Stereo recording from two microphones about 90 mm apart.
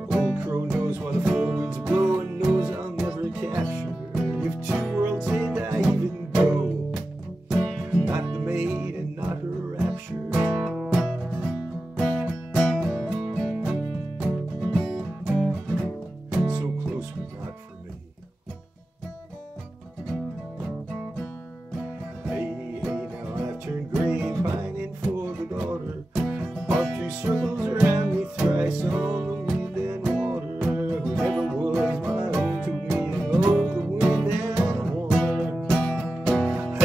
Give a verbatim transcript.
Old crow knows why the four winds blow and knows I'll never capture. If two worlds end, I even go. Not the maid and not her rapture. So close but not for me. Hey, hey, now I've turned gray, pining for the daughter. Walked three circles around me thrice on the wind and water. Whoever was my own took me and oh, the wind and water.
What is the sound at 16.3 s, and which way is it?
Music, 15° right (ahead or behind).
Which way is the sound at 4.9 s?
15° right (ahead or behind).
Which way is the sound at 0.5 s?
25° right (ahead or behind).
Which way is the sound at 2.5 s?
30° right (ahead or behind).